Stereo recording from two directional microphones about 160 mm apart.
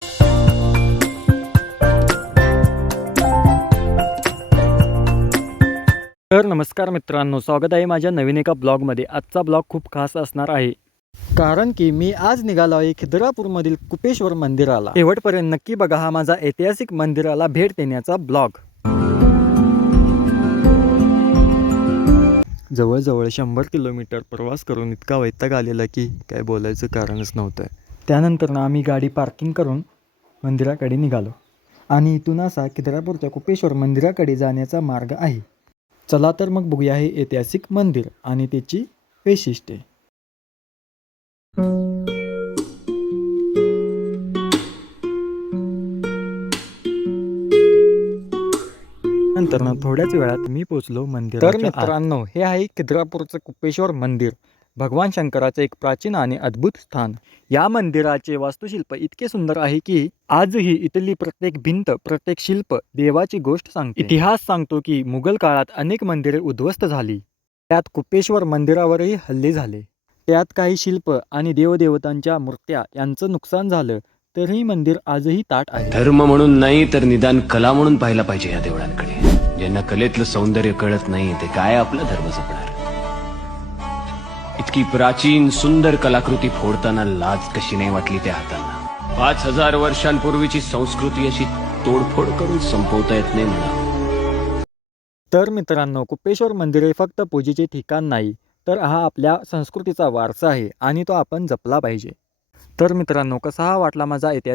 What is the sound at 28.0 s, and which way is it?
Speech, 10° left (ahead or behind).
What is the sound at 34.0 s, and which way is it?
Speech, 45° left (ahead or behind).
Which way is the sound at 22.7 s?
40° left (ahead or behind).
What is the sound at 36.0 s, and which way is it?
Speech, 30° left (ahead or behind).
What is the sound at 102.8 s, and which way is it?
Speech, 25° left (ahead or behind).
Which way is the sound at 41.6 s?
Centre (ahead or behind).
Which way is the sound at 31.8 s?
40° left (ahead or behind).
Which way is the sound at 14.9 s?
20° left (ahead or behind).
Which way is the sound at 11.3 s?
50° left (ahead or behind).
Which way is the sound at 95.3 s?
45° left (ahead or behind).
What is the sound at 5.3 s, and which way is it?
Speech, centre (ahead or behind).